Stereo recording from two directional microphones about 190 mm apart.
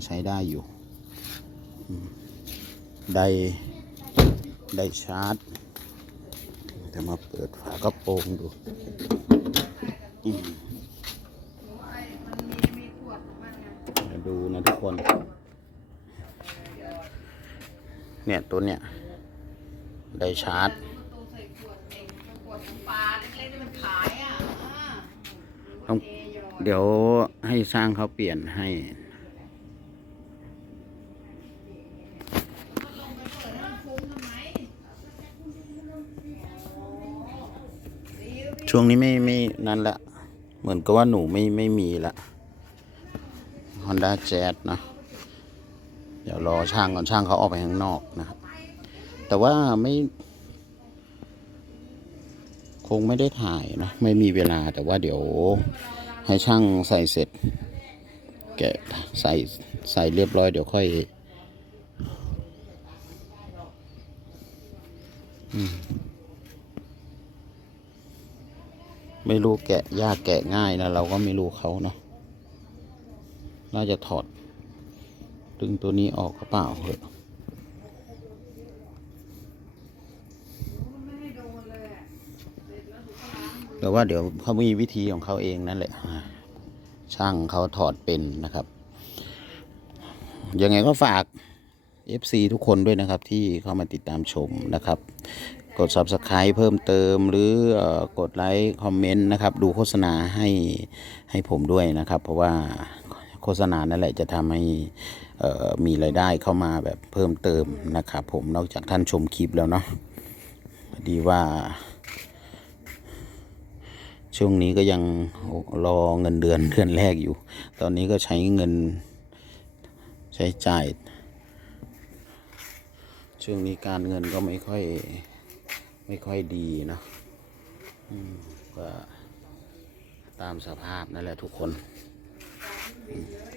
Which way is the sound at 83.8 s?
5° right (ahead or behind).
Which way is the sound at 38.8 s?
Centre (ahead or behind).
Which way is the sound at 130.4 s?
10° right (ahead or behind).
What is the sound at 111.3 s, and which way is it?
Speech, centre (ahead or behind).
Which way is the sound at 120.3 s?
5° right (ahead or behind).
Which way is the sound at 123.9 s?
15° right (ahead or behind).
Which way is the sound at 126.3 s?
20° right (ahead or behind).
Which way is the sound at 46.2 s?
15° right (ahead or behind).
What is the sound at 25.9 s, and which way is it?
Speech, 10° right (ahead or behind).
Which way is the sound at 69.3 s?
5° right (ahead or behind).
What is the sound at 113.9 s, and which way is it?
Speech, centre (ahead or behind).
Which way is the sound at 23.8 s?
35° right (ahead or behind).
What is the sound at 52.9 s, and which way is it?
Speech, 25° right (ahead or behind).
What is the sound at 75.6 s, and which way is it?
Speech, 30° right (ahead or behind).